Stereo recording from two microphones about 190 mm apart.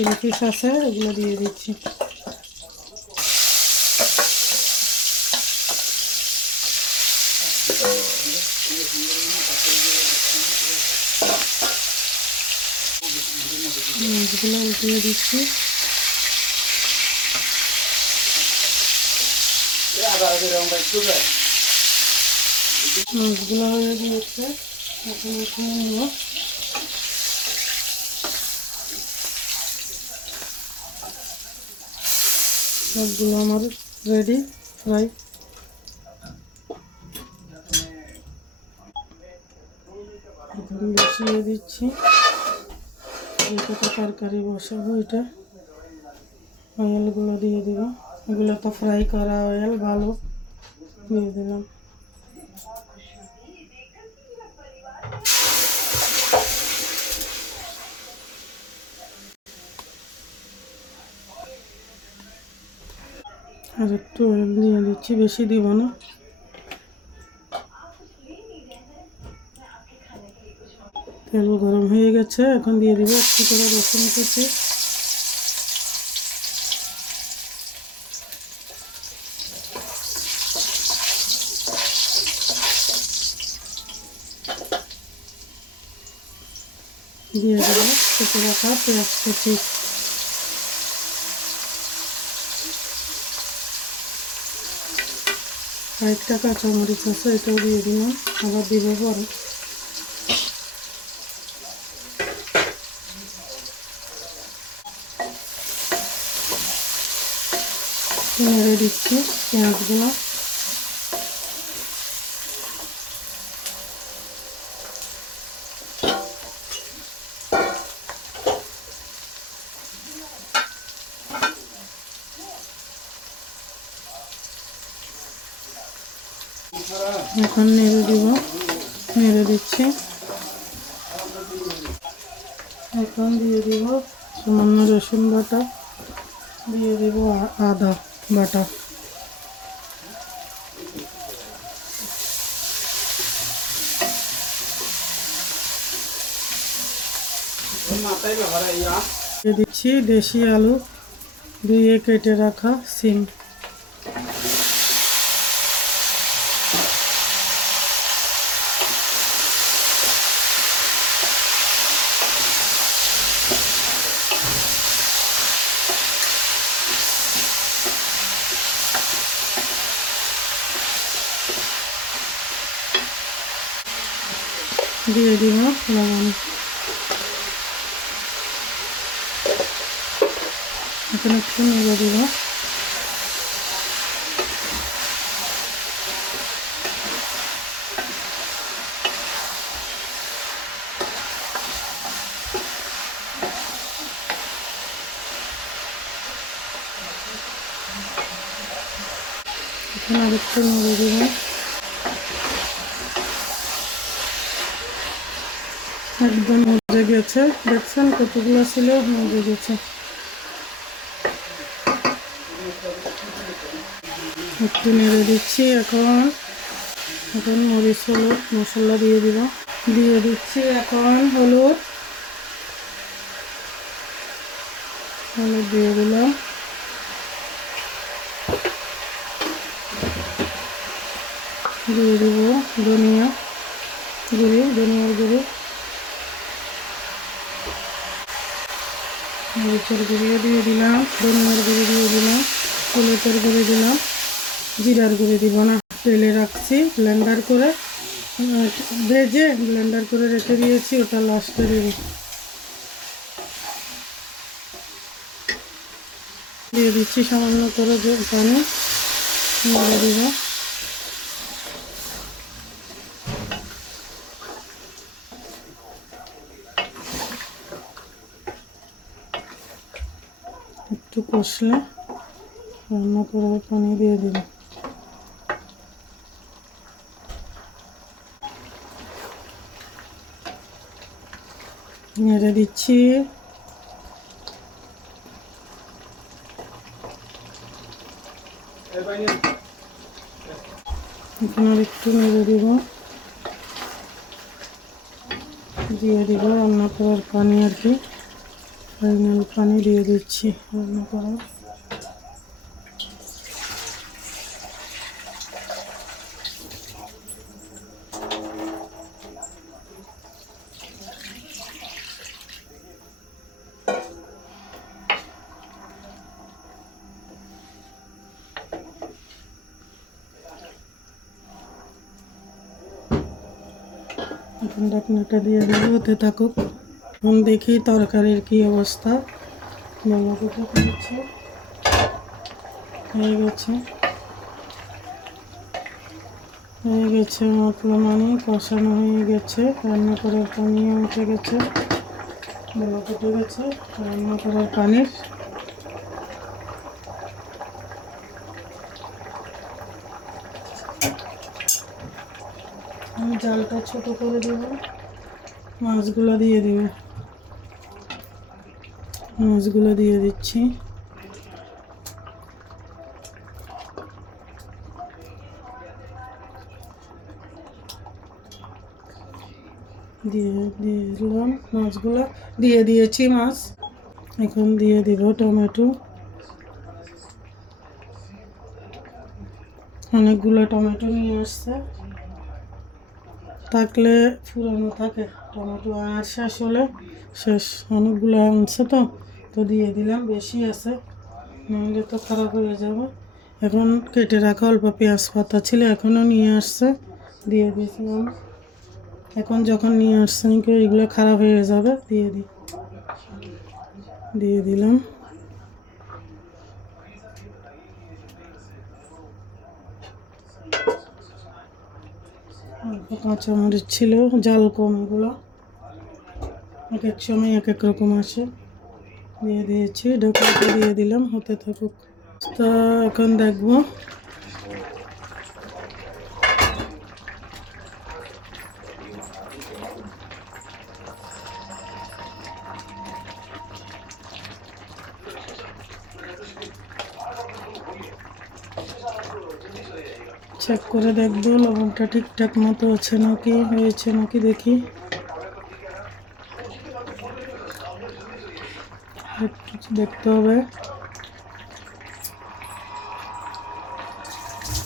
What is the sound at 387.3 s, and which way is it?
Speech, 55° left (ahead or behind).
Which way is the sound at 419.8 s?
60° left (ahead or behind).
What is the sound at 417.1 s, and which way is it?
Speech, 60° left (ahead or behind).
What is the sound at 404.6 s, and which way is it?
Speech, 50° left (ahead or behind).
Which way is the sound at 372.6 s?
50° left (ahead or behind).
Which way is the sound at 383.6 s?
55° left (ahead or behind).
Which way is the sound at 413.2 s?
60° left (ahead or behind).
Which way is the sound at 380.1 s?
45° left (ahead or behind).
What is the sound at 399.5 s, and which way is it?
Speech, 60° left (ahead or behind).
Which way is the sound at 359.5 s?
55° left (ahead or behind).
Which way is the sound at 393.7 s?
55° left (ahead or behind).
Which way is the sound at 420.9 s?
50° left (ahead or behind).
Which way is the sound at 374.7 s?
55° left (ahead or behind).